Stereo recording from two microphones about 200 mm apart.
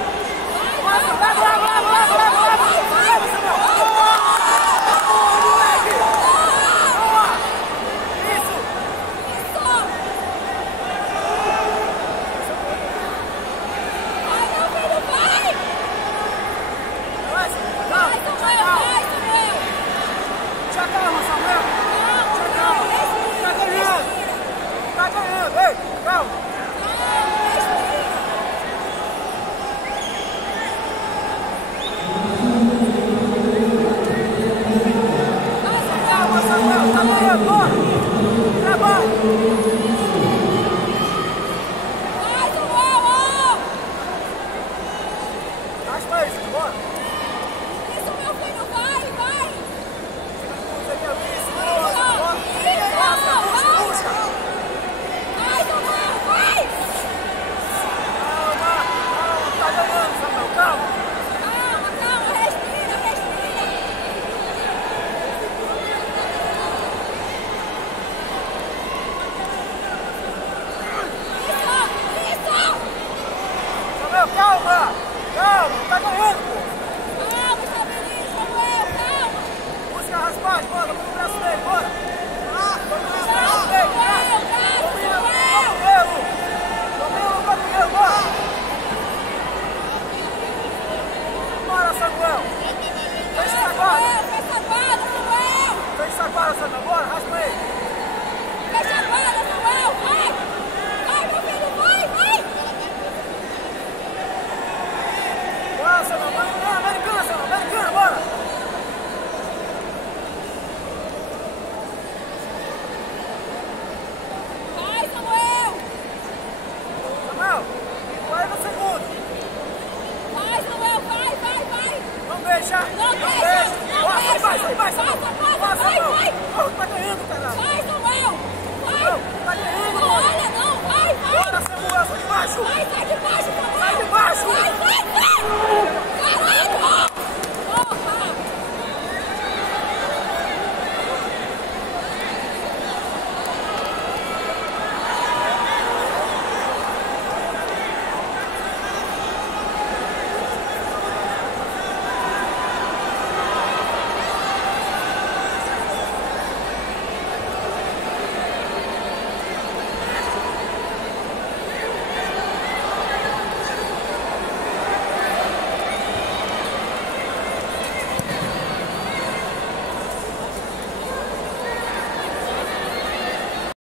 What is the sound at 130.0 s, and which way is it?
Chatter, 30° left (ahead or behind).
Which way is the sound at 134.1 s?
10° left (ahead or behind).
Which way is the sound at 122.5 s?
10° left (ahead or behind).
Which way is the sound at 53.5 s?
30° left (ahead or behind).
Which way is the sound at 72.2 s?
30° left (ahead or behind).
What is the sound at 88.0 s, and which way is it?
Music, 15° left (ahead or behind).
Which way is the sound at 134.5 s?
30° left (ahead or behind).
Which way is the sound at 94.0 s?
30° left (ahead or behind).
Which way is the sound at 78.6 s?
30° left (ahead or behind).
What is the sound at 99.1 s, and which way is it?
Chatter, 30° left (ahead or behind).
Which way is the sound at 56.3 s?
30° left (ahead or behind).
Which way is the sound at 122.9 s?
30° left (ahead or behind).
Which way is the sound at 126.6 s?
10° left (ahead or behind).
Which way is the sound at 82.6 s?
15° left (ahead or behind).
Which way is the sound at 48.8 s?
25° left (ahead or behind).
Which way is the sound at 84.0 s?
30° left (ahead or behind).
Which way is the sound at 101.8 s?
30° left (ahead or behind).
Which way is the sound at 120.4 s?
30° left (ahead or behind).